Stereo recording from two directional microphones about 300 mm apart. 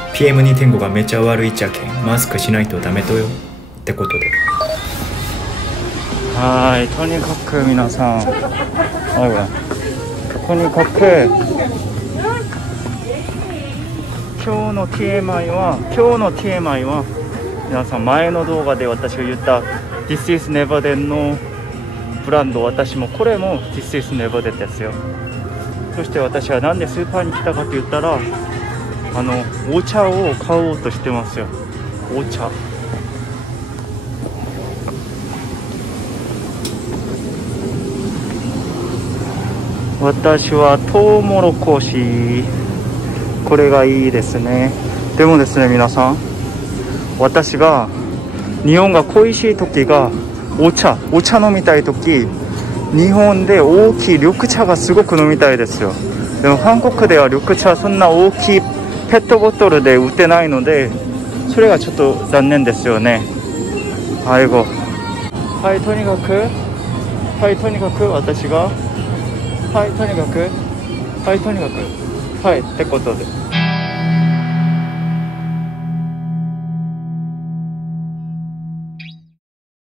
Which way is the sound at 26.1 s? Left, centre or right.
Centre.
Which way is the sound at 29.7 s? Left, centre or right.
Centre.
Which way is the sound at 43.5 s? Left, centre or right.
Centre.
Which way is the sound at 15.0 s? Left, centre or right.
Centre.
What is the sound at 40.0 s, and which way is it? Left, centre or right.
Speech, centre.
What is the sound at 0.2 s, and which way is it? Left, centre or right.
Speech, centre.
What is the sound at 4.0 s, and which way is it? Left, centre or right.
Music, centre.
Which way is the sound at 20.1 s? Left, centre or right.
Centre.